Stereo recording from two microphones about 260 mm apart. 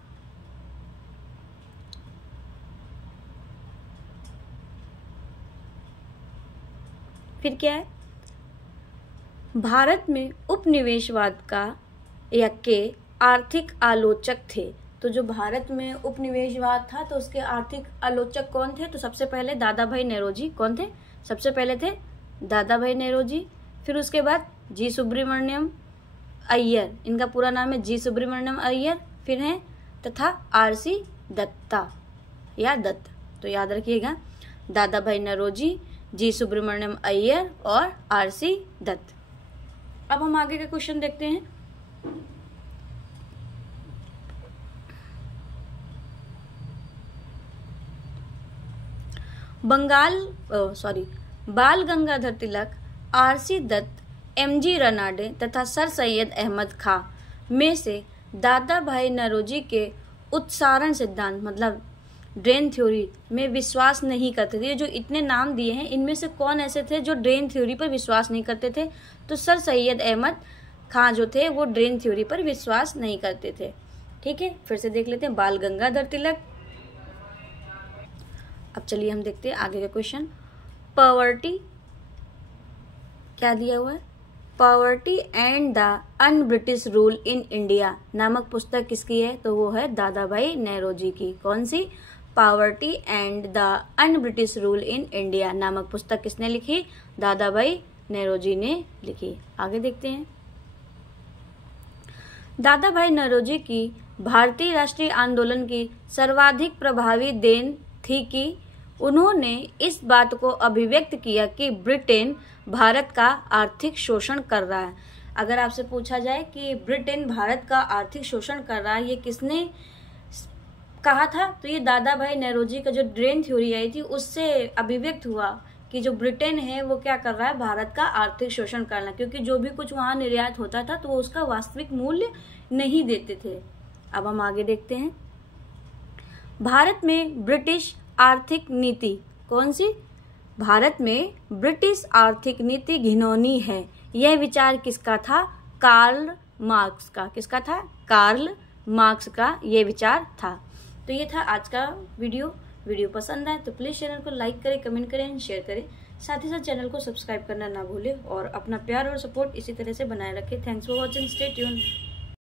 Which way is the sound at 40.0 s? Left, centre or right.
Centre.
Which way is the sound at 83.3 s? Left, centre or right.
Centre.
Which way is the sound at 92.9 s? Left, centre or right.
Centre.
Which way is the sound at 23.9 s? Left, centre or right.
Centre.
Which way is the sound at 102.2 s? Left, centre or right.
Centre.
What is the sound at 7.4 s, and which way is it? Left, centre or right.
A woman's voice, centre.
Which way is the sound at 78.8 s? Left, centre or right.
Centre.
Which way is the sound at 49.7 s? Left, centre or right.
Centre.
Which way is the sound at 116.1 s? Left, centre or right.
Centre.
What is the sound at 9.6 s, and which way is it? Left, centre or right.
A woman's voice, centre.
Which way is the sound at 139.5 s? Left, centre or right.
Centre.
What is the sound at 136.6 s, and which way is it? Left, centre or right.
A woman's voice, centre.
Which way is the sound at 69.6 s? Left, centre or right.
Centre.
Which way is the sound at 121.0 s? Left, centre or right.
Centre.